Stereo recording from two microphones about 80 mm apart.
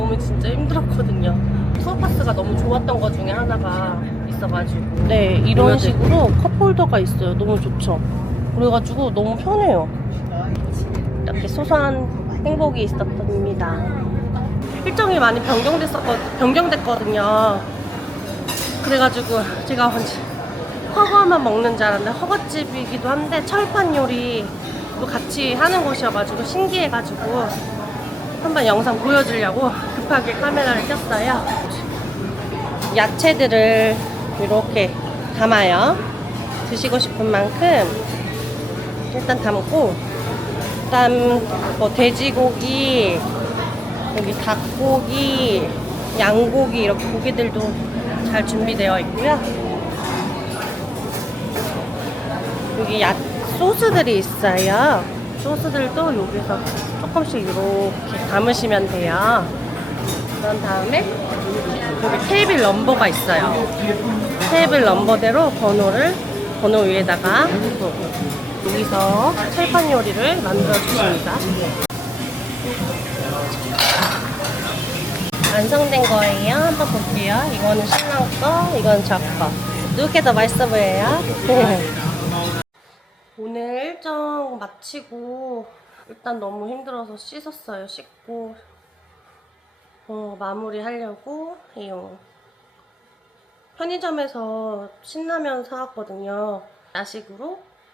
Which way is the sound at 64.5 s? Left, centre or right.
Centre.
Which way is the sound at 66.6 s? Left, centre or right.
Centre.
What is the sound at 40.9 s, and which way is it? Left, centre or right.
Speech, centre.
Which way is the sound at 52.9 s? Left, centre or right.
Centre.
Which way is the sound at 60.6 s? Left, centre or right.
Centre.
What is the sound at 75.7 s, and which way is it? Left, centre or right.
Speech, centre.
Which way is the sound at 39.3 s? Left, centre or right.
Centre.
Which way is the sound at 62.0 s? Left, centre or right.
Centre.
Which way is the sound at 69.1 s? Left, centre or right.
Centre.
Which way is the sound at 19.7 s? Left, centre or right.
Centre.